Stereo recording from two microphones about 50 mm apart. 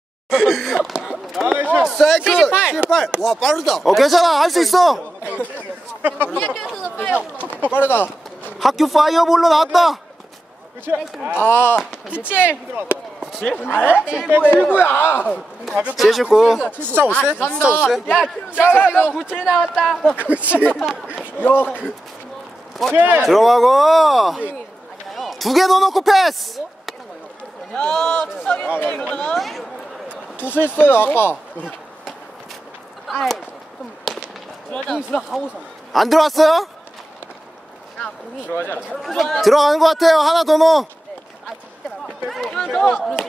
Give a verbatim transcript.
세이크 칠십팔. 와 빠르다. 어 괜찮아 할 수 있어. 빠르다. 학교 파이어볼로 나왔다. 아 구십칠. 구십칠? 아 칠십구야. 칠십구. 숫자 오 세? 숫자 오 세? 야 너 구십칠 나왔다. 구십칠. 역. 들어가고 두 개 넣어놓고 패스. 야 투석인데 이러다가 투수했어요 아까. 아이 좀 들어가고서 안 들어왔어요? 아 공이 들어가지 않아. 들어가는 것 같아요. 하나 더 넣어. 네. 아 진짜 말고 하나 더.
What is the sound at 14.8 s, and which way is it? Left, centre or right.
Speech, left.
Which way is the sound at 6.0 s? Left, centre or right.
Right.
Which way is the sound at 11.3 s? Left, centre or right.
Left.